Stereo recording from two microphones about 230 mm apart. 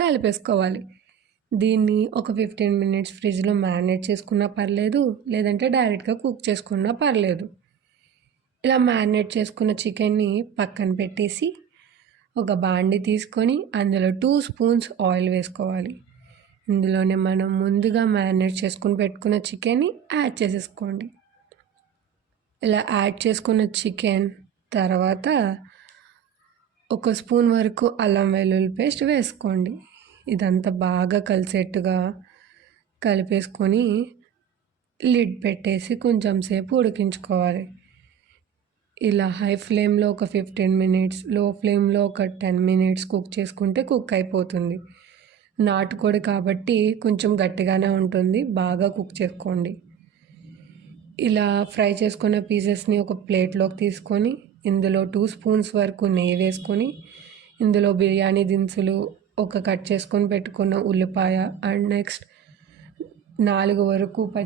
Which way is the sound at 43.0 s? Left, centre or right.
Right.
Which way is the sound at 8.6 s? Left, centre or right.
Right.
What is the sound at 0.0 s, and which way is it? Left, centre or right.
Speech, right.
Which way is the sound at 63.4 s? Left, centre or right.
Right.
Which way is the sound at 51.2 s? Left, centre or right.
Right.